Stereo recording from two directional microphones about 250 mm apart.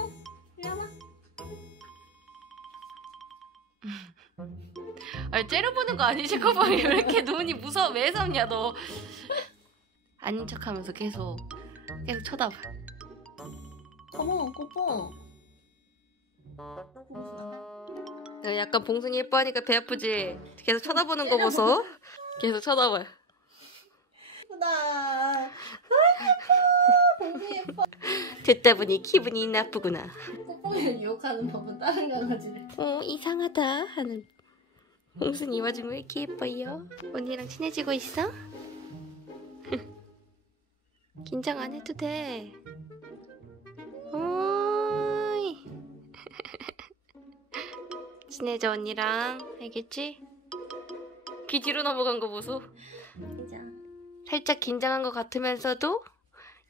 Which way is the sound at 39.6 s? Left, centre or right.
Centre.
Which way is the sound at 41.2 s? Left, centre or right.
Centre.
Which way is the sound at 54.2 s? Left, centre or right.
Centre.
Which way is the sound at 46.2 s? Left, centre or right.
Centre.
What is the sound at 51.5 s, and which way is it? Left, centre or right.
A woman's voice, centre.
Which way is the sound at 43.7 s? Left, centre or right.
Centre.